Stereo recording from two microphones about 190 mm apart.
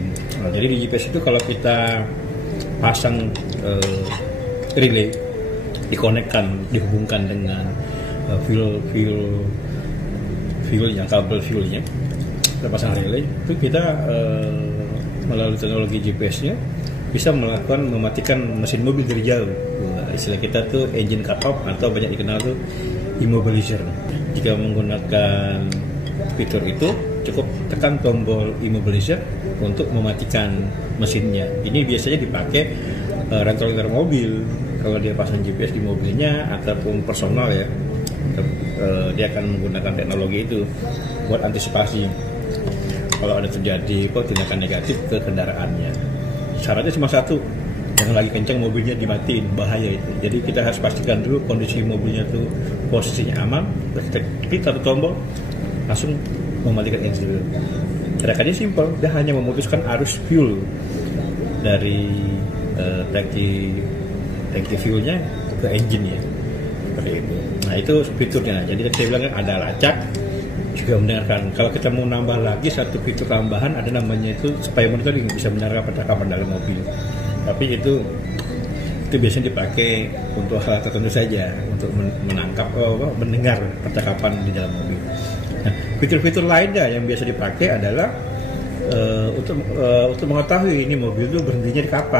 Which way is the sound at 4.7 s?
20° left (ahead or behind).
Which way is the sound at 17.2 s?
15° left (ahead or behind).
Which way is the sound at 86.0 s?
20° left (ahead or behind).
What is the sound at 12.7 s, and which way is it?
A man's voice, 20° left (ahead or behind).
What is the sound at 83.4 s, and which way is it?
A man's voice, 15° left (ahead or behind).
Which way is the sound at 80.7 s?
20° left (ahead or behind).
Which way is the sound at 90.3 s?
15° left (ahead or behind).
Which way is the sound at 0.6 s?
15° left (ahead or behind).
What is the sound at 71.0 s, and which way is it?
A man's voice, 15° left (ahead or behind).